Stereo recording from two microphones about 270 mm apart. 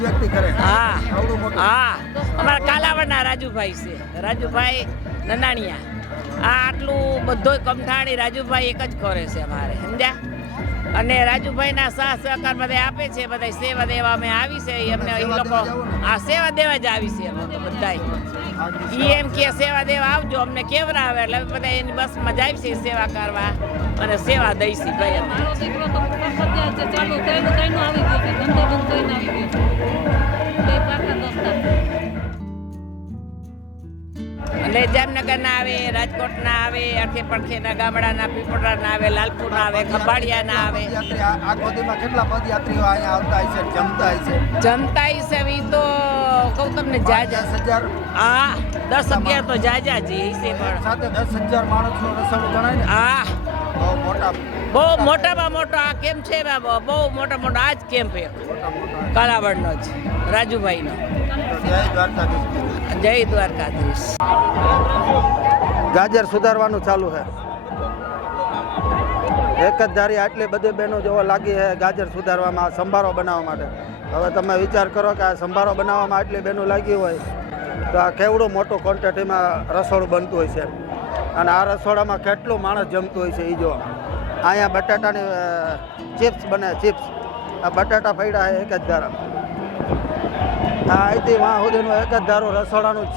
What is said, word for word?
વ્યક્તિ કરે. હા હા અમારા કાલાવડના રાજુભાઈ છે, રાજુભાઈ નનાણિયા. આ આટલું બધો કમઠાણી રાજુભાઈ એક જ કરે છે અમારે, સમજ્યા? અને રાજુભાઈના સાહ સહકાર બધા આપે છે, બધા સેવા દેવા અમે આવી છે એમને. એ લોકો આ સેવા દેવા જ આવી છે અમે બધા. એ એમ કે સેવા દેવા આવજો, અમને કેવરા આવે એટલે બધા એની બસમાં જાય છે સેવા કરવા અને સેવા દઈશી ભાઈ અમે. અને જામનગરના આવે, રાજકોટના આવે, અડખે પડખેના ગામડાના, પીપળાના આવે, લાલપુરના આવે, ખંભાળિયાના આવે. કેટલા પદયાત્રીઓ અહીંયા આવતા છે, જમતા છે? જમતા છે એ તો કહું તમને જાજા હજાર. હા દસ અગિયાર તો જાજા જ છે, પણ સાથે દસ હજાર માણસનો રસોડું ગણાય ને. હા બહુ મોટા, બહુ મોટામાં મોટો આ કેમ્પ છે, બહુ મોટા મોટો આ જ કેમ્પ એક કાલાવડનો જ રાજુભાઈનો. જય દ્વારકાધીશ. જય દ્વારકાધીશ. ગાજર સુધારવાનું ચાલુ છે. એક જ ધારી આટલી બધી બહેનો જોવા લાગી છે ગાજર સુધારવામાં, સંભારો બનાવવા માટે. હવે તમે વિચાર કરો કે આ સંભારો બનાવવામાં આટલી બહેનો લાગી હોય તો આ કેવડું મોટું ક્વોન્ટિટીમાં રસોડું બનતું હોય છે. અને આ રસોડામાં કેટલું માણસ જમતું હોય છે એ જો. અહીંયા બટાટાની ચિપ્સ બને, ચિપ્સ. આ બટાટા ફૈડા છે એક જ ધારા. આ અહીંથી વાં સુધીનું એક જ ધારું રસોડાનું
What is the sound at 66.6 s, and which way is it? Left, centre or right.
Speech, centre.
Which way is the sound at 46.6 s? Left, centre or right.
Centre.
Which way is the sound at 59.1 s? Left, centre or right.
Centre.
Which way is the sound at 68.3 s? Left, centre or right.
Centre.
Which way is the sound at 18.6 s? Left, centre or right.
Centre.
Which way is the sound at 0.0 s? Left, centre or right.
Centre.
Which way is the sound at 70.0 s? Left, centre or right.
Centre.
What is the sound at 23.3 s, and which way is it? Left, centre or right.
Music, centre.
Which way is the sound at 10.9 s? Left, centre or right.
Centre.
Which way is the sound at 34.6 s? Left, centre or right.
Centre.